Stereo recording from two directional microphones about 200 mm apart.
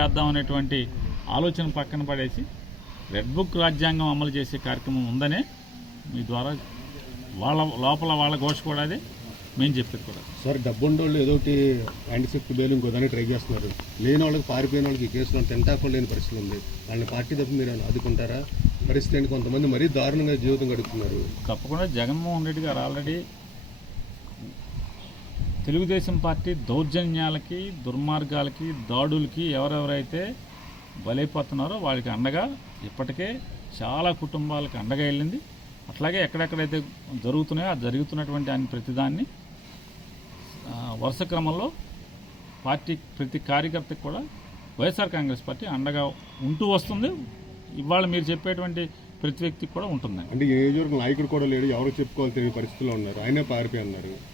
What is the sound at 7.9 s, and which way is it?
Speech, centre (ahead or behind).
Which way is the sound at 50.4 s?
45° left (ahead or behind).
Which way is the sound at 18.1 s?
45° left (ahead or behind).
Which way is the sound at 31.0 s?
15° left (ahead or behind).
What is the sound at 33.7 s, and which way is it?
Speech, 20° left (ahead or behind).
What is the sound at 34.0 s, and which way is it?
A man's voice, 10° left (ahead or behind).